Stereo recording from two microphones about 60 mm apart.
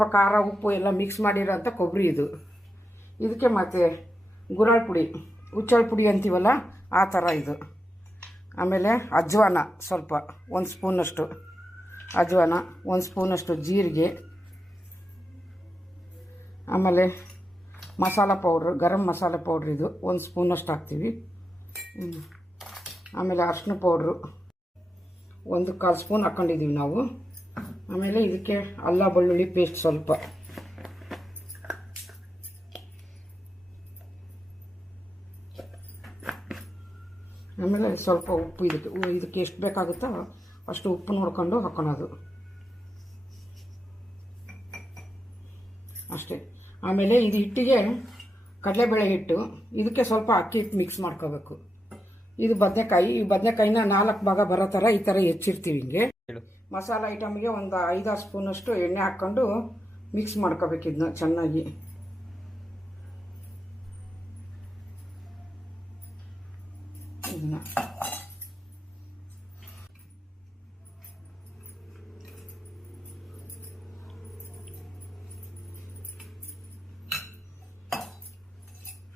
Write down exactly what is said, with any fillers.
ಖಾರ ಉಪ್ಪು ಎಲ್ಲ ಮಿಕ್ಸ್ ಮಾಡಿರೋಂಥ ಕೊಬ್ಬರಿ ಇದು. ಇದಕ್ಕೆ ಮತ್ತು ಗುರಾಳ್ ಪುಡಿ, ಹುಚ್ಚಳ ಪುಡಿ ಅಂತೀವಲ್ಲ ಆ ಥರ ಇದು. ಆಮೇಲೆ ಅಜ್ವಾನ ಸ್ವಲ್ಪ ಒಂದು ಸ್ಪೂನಷ್ಟು ಅಜ್ವಾನ, ಒಂದು ಸ್ಪೂನಷ್ಟು ಜೀರಿಗೆ, ಆಮೇಲೆ ಮಸಾಲ ಪೌಡ್ರ್, ಗರಂ ಮಸಾಲೆ ಪೌಡ್ರ್ ಇದು ಒಂದು ಸ್ಪೂನಷ್ಟು ಹಾಕ್ತೀವಿ. ಆಮೇಲೆ ಅರಿಶಿನ ಪೌಡ್ರು ಒಂದು ಕಾಲು ಸ್ಪೂನ್ ಹಾಕ್ಕೊಂಡಿದ್ದೀವಿ ನಾವು. ಆಮೇಲೆ ಇದಕ್ಕೆ ಅಲ್ಲ ಬೆಳ್ಳುಳ್ಳಿ ಪೇಸ್ಟ್ ಸ್ವಲ್ಪ, ಆಮೇಲೆ ಸ್ವಲ್ಪ ಉಪ್ಪು, ಇದಕ್ಕೆ ಇದಕ್ಕೆ ಎಷ್ಟು ಬೇಕಾಗುತ್ತೋ ಅಷ್ಟು ಉಪ್ಪು ನೋಡ್ಕೊಂಡು ಹಾಕ್ಕೊಳೋದು ಅಷ್ಟೇ. ಆಮೇಲೆ ಇದು ಹಿಟ್ಟಿಗೆ ಕಡಲೆಬೇಳೆ ಹಿಟ್ಟು, ಇದಕ್ಕೆ ಸ್ವಲ್ಪ ಅಕ್ಕಿ ಹಿಟ್ಟು ಮಿಕ್ಸ್ ಮಾಡ್ಕೋಬೇಕು. ಇದು ಬದನೆಕಾಯಿ, ಈ ಬದನೆಕಾಯಿನ ನಾಲ್ಕು ಭಾಗ ಬರೋ ಥರ ಈ ಥರ ಹೆಚ್ಚಿರ್ತೀವಿ. ಹಿಂಗೆ ಮಸಾಲ ಐಟಮ್ಗೆ ಒಂದು ಐದಾರು ಸ್ಪೂನಷ್ಟು ಎಣ್ಣೆ ಹಾಕ್ಕೊಂಡು ಮಿಕ್ಸ್ ಮಾಡ್ಕೋಬೇಕು ಇದನ್ನ ಚೆನ್ನಾಗಿ. ಇದನ್ನ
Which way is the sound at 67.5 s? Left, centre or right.
Left.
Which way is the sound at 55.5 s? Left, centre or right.
Left.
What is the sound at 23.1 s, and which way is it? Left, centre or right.
Speech, left.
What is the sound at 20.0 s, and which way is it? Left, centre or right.
Speech, left.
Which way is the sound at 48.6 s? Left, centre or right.
Left.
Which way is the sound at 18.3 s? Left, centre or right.
Left.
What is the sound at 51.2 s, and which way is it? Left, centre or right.
Speech, left.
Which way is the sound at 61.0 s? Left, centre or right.
Left.